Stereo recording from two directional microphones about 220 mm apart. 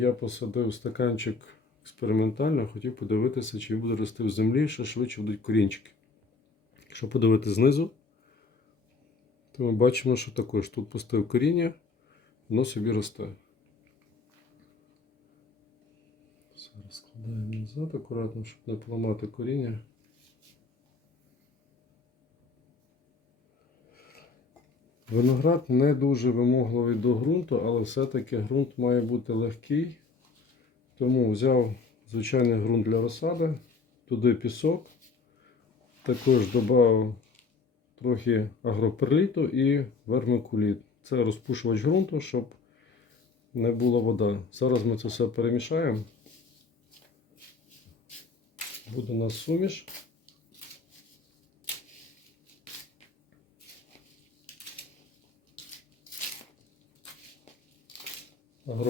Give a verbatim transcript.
Я посадив стаканчик експериментально, хотів подивитися, чи буде рости в землі, що швидше будуть корінчики. Якщо подивити знизу, то ми бачимо, що також тут пустив коріння, воно собі росте. Зараз складаємо назад акуратно, щоб не поламати коріння. Виноград не дуже вимогливий до ґрунту, але все-таки ґрунт має бути легкий. Тому взяв звичайний ґрунт для розсади, туди пісок, також додав трохи агроперліту і вермикуліт. Це розпушувач ґрунту, щоб не була вода. Зараз ми це все перемішаємо. Буде у нас суміш. Агроперліт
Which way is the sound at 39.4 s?
55° left (ahead or behind).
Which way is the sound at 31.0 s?
50° left (ahead or behind).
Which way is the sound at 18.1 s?
50° left (ahead or behind).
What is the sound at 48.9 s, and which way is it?
Speech, 50° left (ahead or behind).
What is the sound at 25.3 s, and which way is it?
Speech, 45° left (ahead or behind).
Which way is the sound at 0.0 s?
55° left (ahead or behind).